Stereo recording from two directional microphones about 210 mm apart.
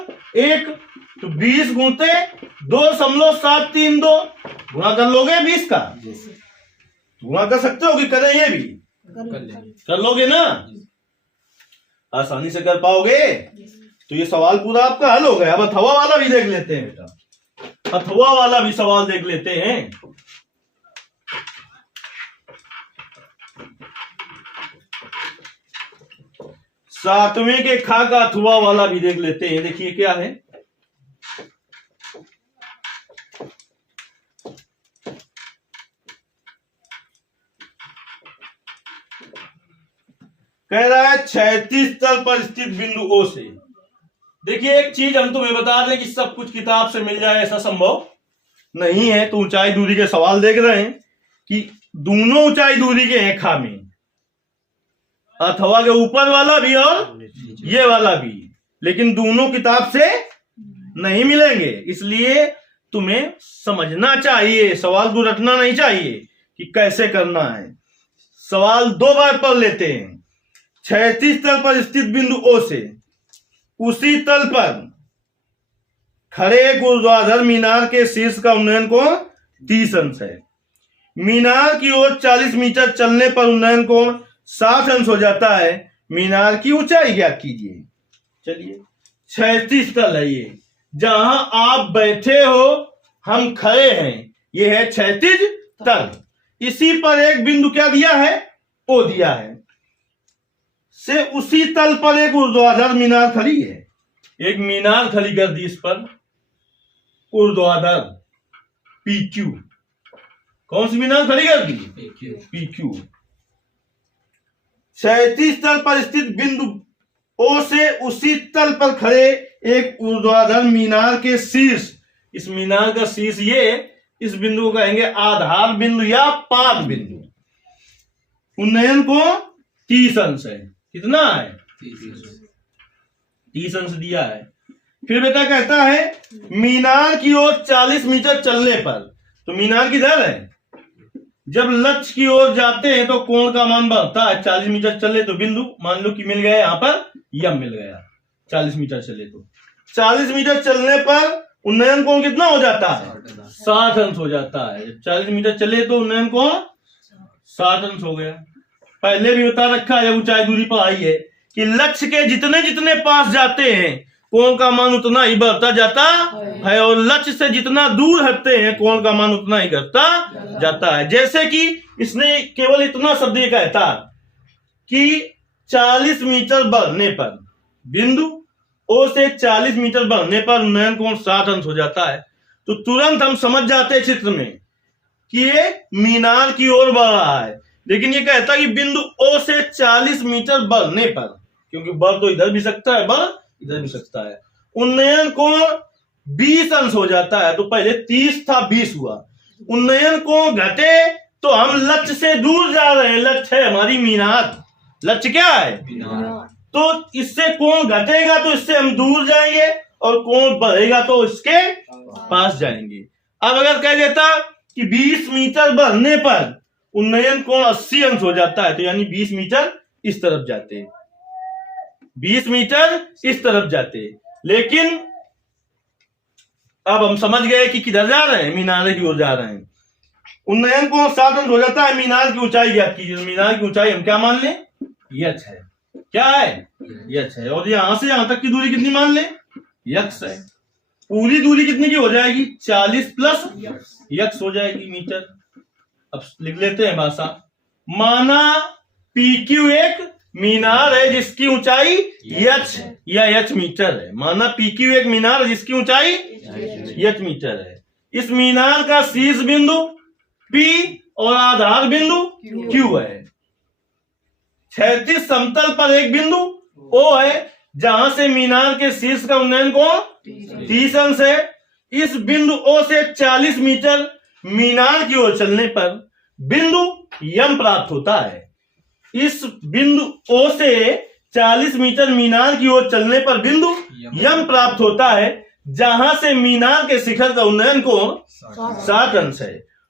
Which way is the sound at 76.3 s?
10° right (ahead or behind).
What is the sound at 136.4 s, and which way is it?
A man's voice, 5° left (ahead or behind).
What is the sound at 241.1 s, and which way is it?
A man's voice, 10° left (ahead or behind).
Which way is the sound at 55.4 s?
10° right (ahead or behind).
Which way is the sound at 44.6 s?
20° left (ahead or behind).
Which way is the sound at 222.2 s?
10° left (ahead or behind).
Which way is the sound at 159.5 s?
5° left (ahead or behind).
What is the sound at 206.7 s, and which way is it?
A man's voice, 5° left (ahead or behind).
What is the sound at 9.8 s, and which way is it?
A man's voice, 30° left (ahead or behind).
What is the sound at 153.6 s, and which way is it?
Speech, 5° left (ahead or behind).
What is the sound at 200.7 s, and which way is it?
A man's voice, 5° left (ahead or behind).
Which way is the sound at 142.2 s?
10° left (ahead or behind).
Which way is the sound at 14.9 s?
10° left (ahead or behind).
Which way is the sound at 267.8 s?
10° left (ahead or behind).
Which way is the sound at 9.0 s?
20° left (ahead or behind).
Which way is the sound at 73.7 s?
10° right (ahead or behind).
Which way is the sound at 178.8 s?
10° left (ahead or behind).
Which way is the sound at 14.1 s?
25° left (ahead or behind).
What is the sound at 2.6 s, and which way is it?
A man's voice, 10° right (ahead or behind).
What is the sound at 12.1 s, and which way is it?
A man's voice, 25° left (ahead or behind).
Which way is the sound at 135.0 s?
5° left (ahead or behind).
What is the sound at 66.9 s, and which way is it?
A man's voice, 15° right (ahead or behind).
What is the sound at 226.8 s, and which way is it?
A man's voice, 5° left (ahead or behind).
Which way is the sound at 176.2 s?
15° left (ahead or behind).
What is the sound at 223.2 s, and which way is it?
A man's voice, 10° left (ahead or behind).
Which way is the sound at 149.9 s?
10° left (ahead or behind).